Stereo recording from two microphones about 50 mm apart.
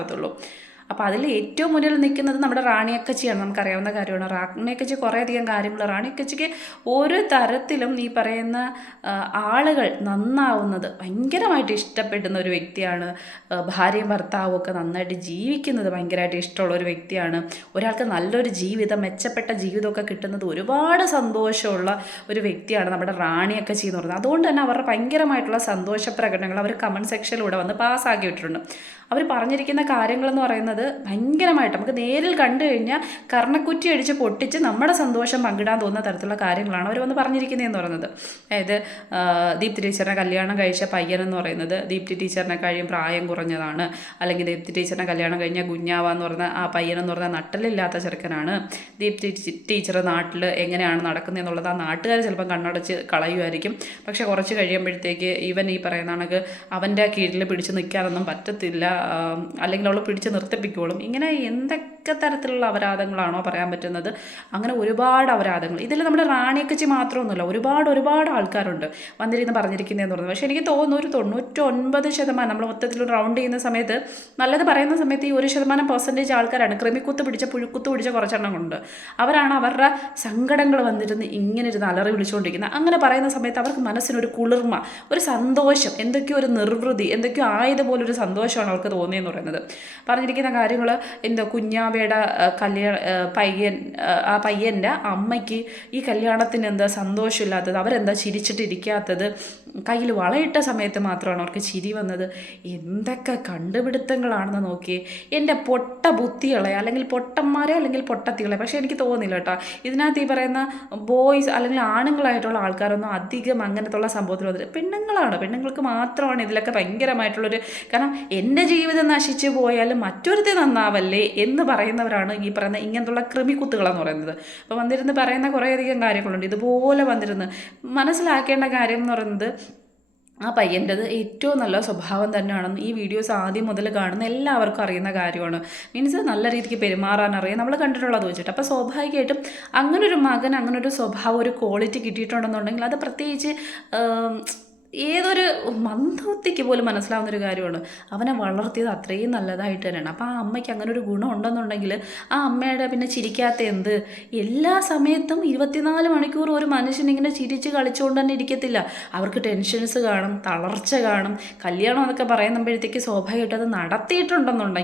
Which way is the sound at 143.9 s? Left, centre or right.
Right.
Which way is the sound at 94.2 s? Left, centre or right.
Right.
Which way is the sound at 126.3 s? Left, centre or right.
Centre.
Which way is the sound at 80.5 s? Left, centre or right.
Right.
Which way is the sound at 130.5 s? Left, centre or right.
Right.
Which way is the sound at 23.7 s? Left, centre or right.
Right.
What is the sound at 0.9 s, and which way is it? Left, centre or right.
A woman's voice, right.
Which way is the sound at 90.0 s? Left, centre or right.
Right.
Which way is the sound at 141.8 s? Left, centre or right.
Right.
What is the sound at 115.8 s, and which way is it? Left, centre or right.
A woman's voice, right.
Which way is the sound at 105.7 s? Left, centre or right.
Centre.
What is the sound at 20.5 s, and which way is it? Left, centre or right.
A woman's voice, centre.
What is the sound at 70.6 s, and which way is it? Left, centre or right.
A woman's voice, centre.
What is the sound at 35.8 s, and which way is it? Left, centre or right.
A woman's voice, right.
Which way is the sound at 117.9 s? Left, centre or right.
Right.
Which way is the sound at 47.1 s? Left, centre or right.
Right.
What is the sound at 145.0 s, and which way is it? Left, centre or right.
A woman's voice, right.